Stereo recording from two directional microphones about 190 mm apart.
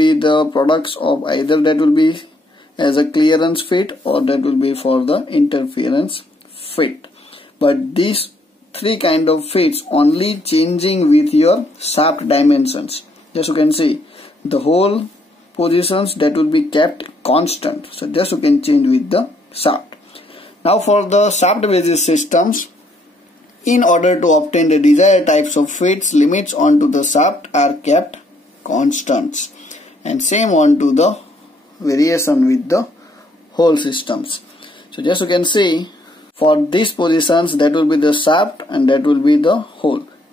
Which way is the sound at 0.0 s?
25° left (ahead or behind).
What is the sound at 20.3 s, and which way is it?
Speech, 30° left (ahead or behind).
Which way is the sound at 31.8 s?
15° left (ahead or behind).